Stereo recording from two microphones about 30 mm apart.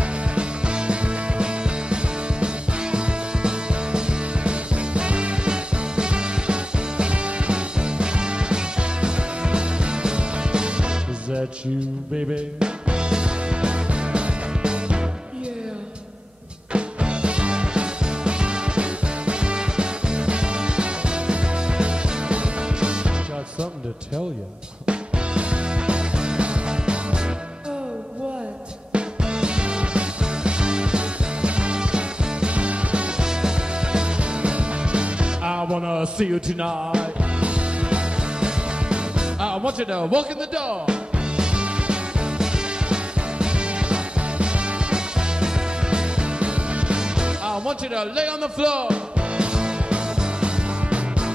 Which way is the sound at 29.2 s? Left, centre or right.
Right.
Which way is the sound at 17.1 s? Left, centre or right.
Right.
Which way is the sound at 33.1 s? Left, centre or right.
Right.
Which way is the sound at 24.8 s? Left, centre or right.
Right.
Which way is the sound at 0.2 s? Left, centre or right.
Right.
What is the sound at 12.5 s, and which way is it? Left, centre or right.
Music, right.